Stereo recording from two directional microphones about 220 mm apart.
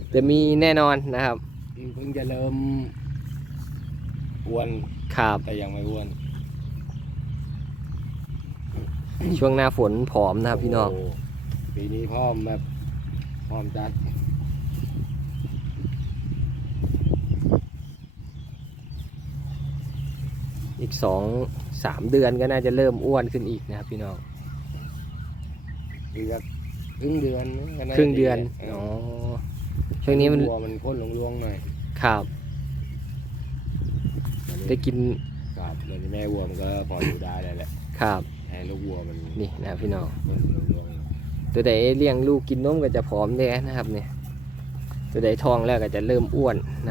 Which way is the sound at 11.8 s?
40° left (ahead or behind).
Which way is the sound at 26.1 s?
40° left (ahead or behind).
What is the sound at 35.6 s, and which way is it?
Speech, 40° left (ahead or behind).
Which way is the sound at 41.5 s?
10° right (ahead or behind).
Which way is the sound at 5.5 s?
30° left (ahead or behind).